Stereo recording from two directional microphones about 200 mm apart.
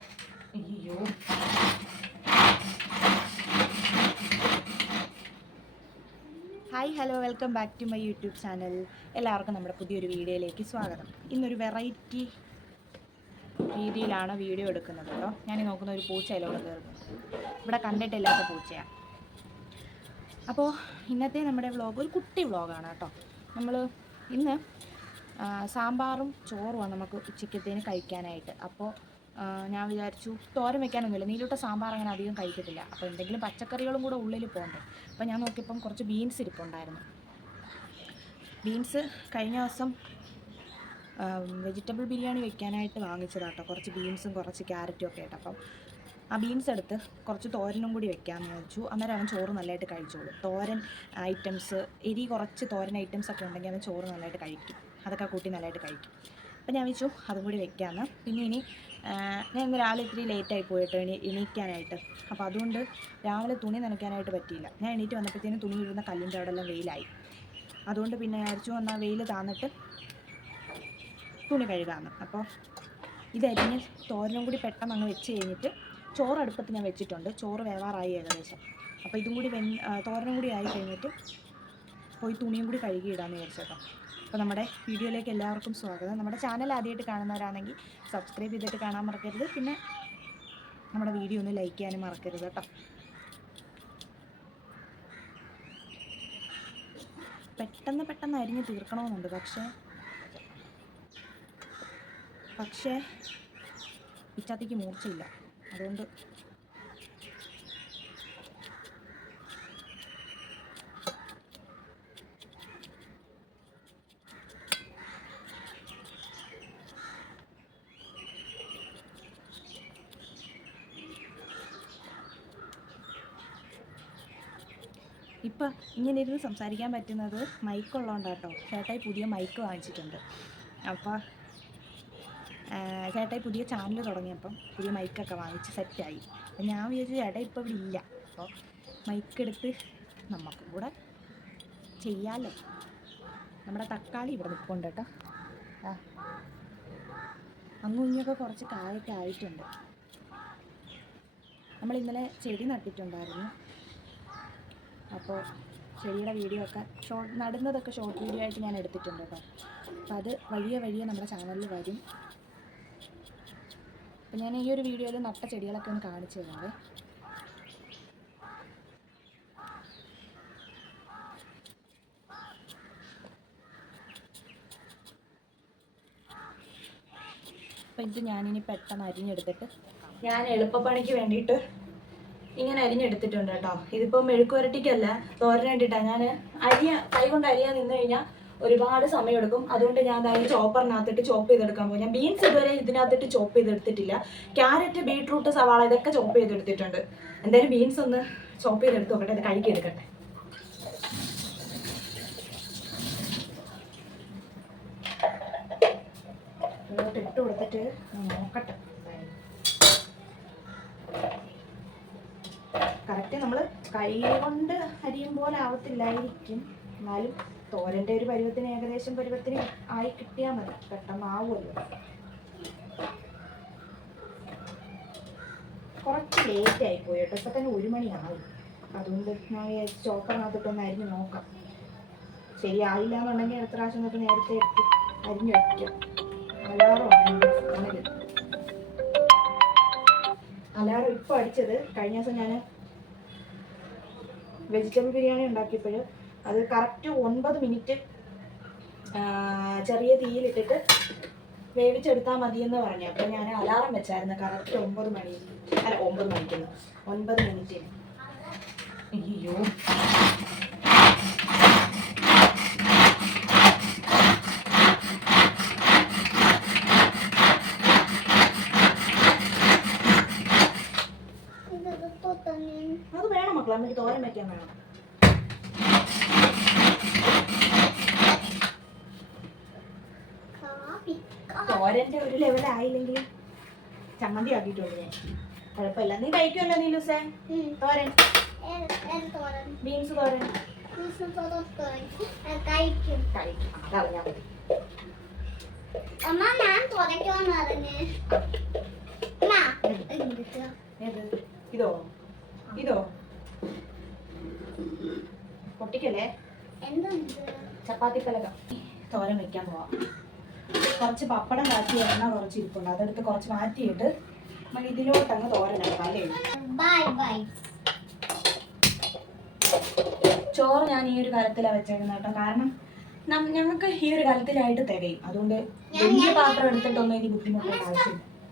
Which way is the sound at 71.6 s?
Centre (ahead or behind).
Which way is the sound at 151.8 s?
25° right (ahead or behind).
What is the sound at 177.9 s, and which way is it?
A woman's voice, 25° right (ahead or behind).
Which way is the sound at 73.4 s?
Centre (ahead or behind).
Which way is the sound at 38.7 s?
Centre (ahead or behind).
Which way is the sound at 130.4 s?
Centre (ahead or behind).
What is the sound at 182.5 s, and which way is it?
A woman's voice, centre (ahead or behind).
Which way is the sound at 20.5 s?
Centre (ahead or behind).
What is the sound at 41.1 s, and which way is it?
A woman's voice, centre (ahead or behind).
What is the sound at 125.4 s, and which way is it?
A woman's voice, centre (ahead or behind).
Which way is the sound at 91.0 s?
Centre (ahead or behind).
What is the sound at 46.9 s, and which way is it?
A woman's voice, centre (ahead or behind).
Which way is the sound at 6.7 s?
Centre (ahead or behind).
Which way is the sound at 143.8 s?
5° left (ahead or behind).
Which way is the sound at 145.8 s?
20° right (ahead or behind).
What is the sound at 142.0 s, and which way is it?
A woman's voice, centre (ahead or behind).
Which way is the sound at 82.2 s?
Centre (ahead or behind).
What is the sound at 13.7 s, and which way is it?
A woman's voice, centre (ahead or behind).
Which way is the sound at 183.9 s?
5° left (ahead or behind).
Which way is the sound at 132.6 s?
Centre (ahead or behind).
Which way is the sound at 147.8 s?
20° right (ahead or behind).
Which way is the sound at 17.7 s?
Centre (ahead or behind).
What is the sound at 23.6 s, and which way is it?
A woman's voice, centre (ahead or behind).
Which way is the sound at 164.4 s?
25° right (ahead or behind).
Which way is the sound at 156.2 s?
25° right (ahead or behind).